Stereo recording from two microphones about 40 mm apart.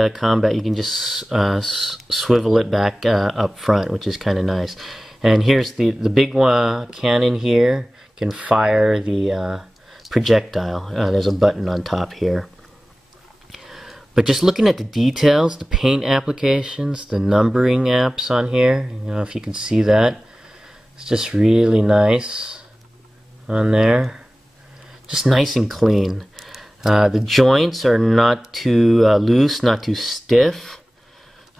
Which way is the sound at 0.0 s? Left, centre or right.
Centre.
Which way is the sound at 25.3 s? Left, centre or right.
Centre.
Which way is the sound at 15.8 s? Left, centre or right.
Centre.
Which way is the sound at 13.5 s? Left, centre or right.
Centre.